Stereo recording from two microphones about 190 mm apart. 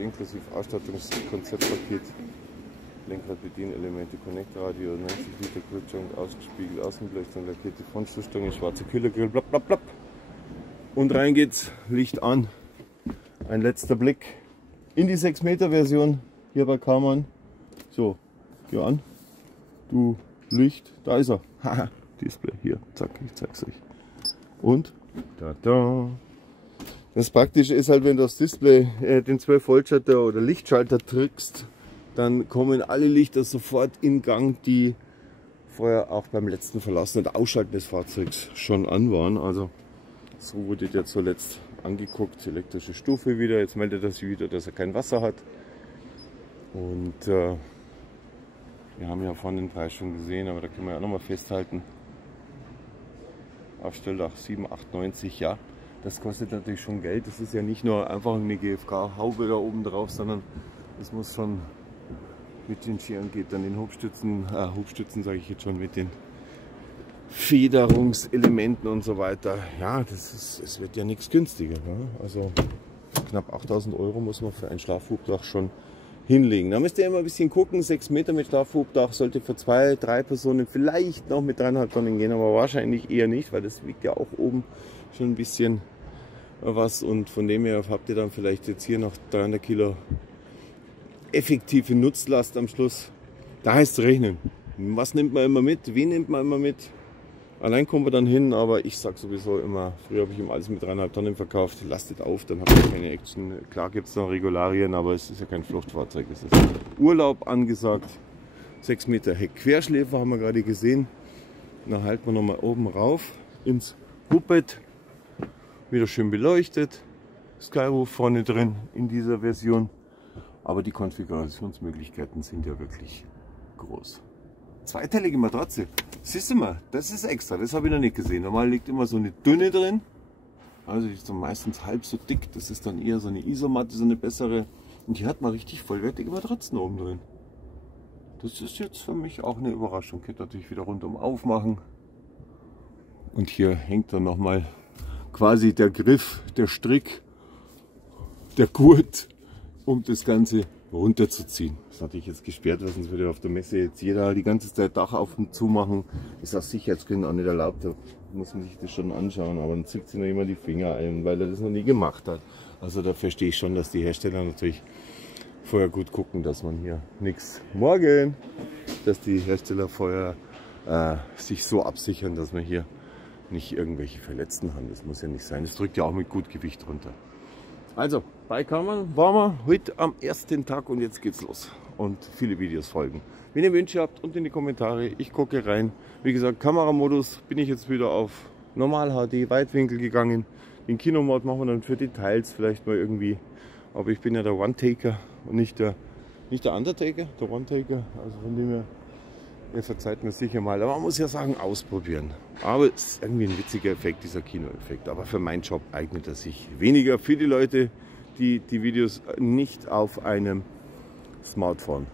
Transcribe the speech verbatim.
Inklusive Ausstattungskonzeptpaket, Lenkrad, Bedienelemente, Connect-Radio, neunzig Liter Kühlschrank, ausgespiegelt, Außenbeleuchtung, lackierte Frontstoßstange, schwarze Kühlergrill, blapp, blapp, blapp. Und rein geht's, Licht an. Ein letzter Blick in die sechs Meter Version hier bei Karmann. So, geh an. Du Licht, da ist er. Haha, Display hier, zack, ich zeig's euch. Und da da. Das Praktische ist halt, wenn du das Display, äh, den zwölf Volt Schalter oder Lichtschalter drückst, dann kommen alle Lichter sofort in Gang, die vorher auch beim letzten Verlassen und Ausschalten des Fahrzeugs schon an waren. Also so wurde der zuletzt angeguckt. Elektrische Stufe wieder. Jetzt meldet er sich wieder, dass er kein Wasser hat. Und äh, wir haben ja vorhin den Preis schon gesehen, aber da können wir ja nochmal festhalten. Aufstelldach sieben Komma achtundneunzig, ja. Das kostet natürlich schon Geld. Das ist ja nicht nur einfach eine G F K-Haube da oben drauf, sondern es muss schon mit den Scheren geht dann den Hubstützen, äh, Hubstützen sage ich jetzt schon, mit den Federungselementen und so weiter. Ja, das ist, es wird ja nichts günstiger. Ne? Also knapp achttausend Euro muss man für ein Schlafhubdach schon hinlegen. Da müsst ihr immer ein bisschen gucken. sechs Meter mit Schlafhubdach sollte für zwei, drei Personen vielleicht noch mit dreieinhalb Tonnen gehen, aber wahrscheinlich eher nicht, weil das wiegt ja auch oben schon ein bisschen was und von dem her habt ihr dann vielleicht jetzt hier noch dreihundert Kilo effektive Nutzlast am Schluss. Da heißt es rechnen. Was nimmt man immer mit? Wen nimmt man immer mit? Allein kommen wir dann hin, aber ich sage sowieso immer, früher habe ich ihm alles mit dreieinhalb Tonnen verkauft, lastet auf, dann habt ihr keine Action. Klar gibt es noch Regularien, aber es ist ja kein Fluchtfahrzeug, es ist Urlaub angesagt. sechs Meter Heckquerschläfer haben wir gerade gesehen. Dann halten wir nochmal oben rauf ins Hubbett. Wieder schön beleuchtet, Skyroof vorne drin in dieser Version, aber die Konfigurationsmöglichkeiten sind ja wirklich groß. Zweiteilige Matratze, siehst du mal, das ist extra, das habe ich noch nicht gesehen. Normal liegt immer so eine dünne drin, also die ist dann meistens halb so dick, das ist dann eher so eine Isomatte, so eine bessere. Und hier hat man richtig vollwertige Matratzen oben drin. Das ist jetzt für mich auch eine Überraschung, könnt natürlich wieder rundum aufmachen. Und hier hängt dann nochmal quasi der Griff, der Strick, der Gurt, um das Ganze runterzuziehen. Das ist natürlich jetzt gesperrt, weil sonst würde auf der Messe jetzt jeder die ganze Zeit Dach auf und zu machen. Das ist aus Sicherheitsgründen auch nicht erlaubt, da muss man sich das schon anschauen, aber dann zieht sich noch immer die Finger ein, weil er das noch nie gemacht hat. Also da verstehe ich schon, dass die Hersteller natürlich vorher gut gucken, dass man hier nichts morgen, dass die Hersteller vorher äh, sich so absichern, dass man hier nicht irgendwelche Verletzten haben. Das muss ja nicht sein. Das drückt ja auch mit gut Gewicht runter. Also, bei Karmann waren wir heute am ersten Tag und jetzt geht's los. Und viele Videos folgen. Wenn ihr Wünsche habt, unten in die Kommentare. Ich gucke rein. Wie gesagt, Kameramodus bin ich jetzt wieder auf Normal H D, Weitwinkel gegangen. Den Kinomod machen wir dann für Details vielleicht mal irgendwie. Aber ich bin ja der One-Taker und nicht der, nicht der Undertaker, der One-Taker. Also von dem her, ihr verzeiht mir sicher mal. Aber man muss ja sagen, ausprobieren. Aber es ist irgendwie ein witziger Effekt, dieser Kinoeffekt. Aber für meinen Job eignet er sich weniger. Für die Leute, die die Videos nicht auf einem Smartphone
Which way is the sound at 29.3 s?
10° right (ahead or behind).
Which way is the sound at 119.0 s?
10° left (ahead or behind).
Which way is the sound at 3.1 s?
15° left (ahead or behind).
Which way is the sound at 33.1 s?
40° left (ahead or behind).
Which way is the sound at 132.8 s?
20° left (ahead or behind).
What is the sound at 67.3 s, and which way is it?
Speech, 40° right (ahead or behind).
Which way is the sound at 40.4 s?
20° left (ahead or behind).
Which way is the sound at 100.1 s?
35° left (ahead or behind).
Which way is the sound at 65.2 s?
50° right (ahead or behind).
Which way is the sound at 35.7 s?
15° left (ahead or behind).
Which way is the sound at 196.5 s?
25° right (ahead or behind).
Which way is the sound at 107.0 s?
10° right (ahead or behind).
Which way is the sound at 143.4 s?
55° left (ahead or behind).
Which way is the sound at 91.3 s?
40° left (ahead or behind).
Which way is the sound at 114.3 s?
10° left (ahead or behind).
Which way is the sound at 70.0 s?
15° left (ahead or behind).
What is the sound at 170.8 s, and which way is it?
Speech, 15° left (ahead or behind).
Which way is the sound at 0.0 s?
15° left (ahead or behind).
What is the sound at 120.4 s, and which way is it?
Speech, 25° left (ahead or behind).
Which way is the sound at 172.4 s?
5° left (ahead or behind).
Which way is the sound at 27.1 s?
35° left (ahead or behind).